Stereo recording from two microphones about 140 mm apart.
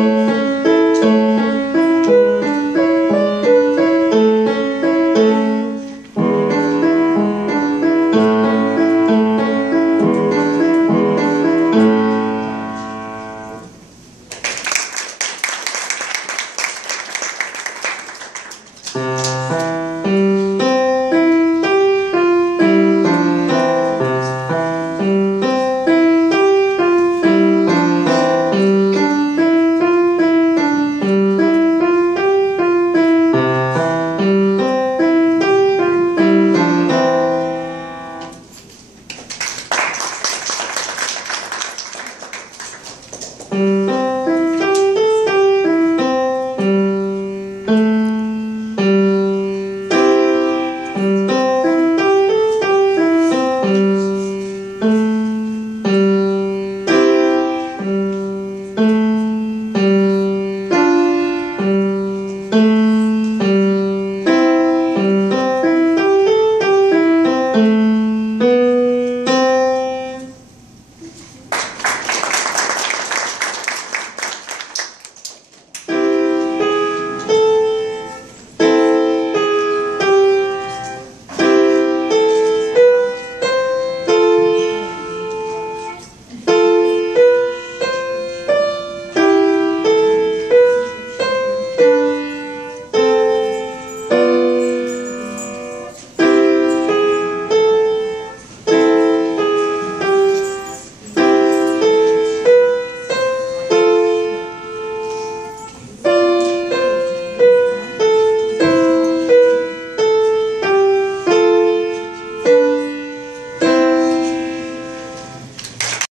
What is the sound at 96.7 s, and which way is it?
Music, 15° left (ahead or behind).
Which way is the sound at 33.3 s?
5° right (ahead or behind).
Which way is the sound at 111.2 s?
5° right (ahead or behind).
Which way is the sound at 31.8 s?
5° right (ahead or behind).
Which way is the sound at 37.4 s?
10° right (ahead or behind).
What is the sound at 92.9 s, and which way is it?
Music, 5° right (ahead or behind).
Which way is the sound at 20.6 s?
10° left (ahead or behind).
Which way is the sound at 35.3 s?
15° left (ahead or behind).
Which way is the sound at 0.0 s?
5° right (ahead or behind).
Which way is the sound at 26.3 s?
15° left (ahead or behind).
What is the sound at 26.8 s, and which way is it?
Keyboard, 10° right (ahead or behind).